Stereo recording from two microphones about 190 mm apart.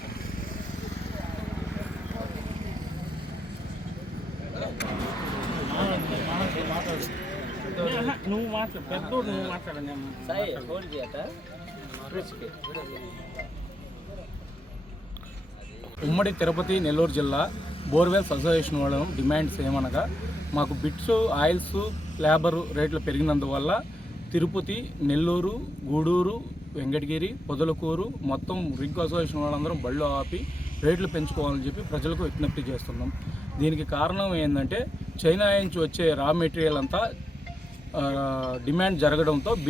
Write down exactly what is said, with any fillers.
నువ్వు మాట్లాడు, పెద్దోడు నువ్వు మాట్లాడండి. సాయి హోల్డ్ చేయట. ఉమ్మడి తిరుపతి నెల్లూరు జిల్లా బోర్వెల్స్ అసోసియేషన్ వాళ్ళ డిమాండ్స్ ఏమనగా, మాకు బిట్స్ ఆయిల్స్ లేబర్ రేట్లు పెరిగినందువల్ల తిరుపతి, నెల్లూరు, గూడూరు, వెంకటగిరి, పొదలకూరు మొత్తం రిగ్ అసోసియేషన్ వాళ్ళందరం బళ్ళు ఆపి రేట్లు పెంచుకోవాలని చెప్పి ప్రజలకు విజ్ఞప్తి చేస్తున్నాం. దీనికి కారణం ఏంటంటే చైనా నుంచి వచ్చే రా మెటీరియల్ అంతా డిమాండ్ జరగడంతో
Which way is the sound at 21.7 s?
35° left (ahead or behind).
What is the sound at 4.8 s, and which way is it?
Vehicle, 65° left (ahead or behind).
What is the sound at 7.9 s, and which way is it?
Speech, 25° right (ahead or behind).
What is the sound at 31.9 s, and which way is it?
A man's voice, 5° left (ahead or behind).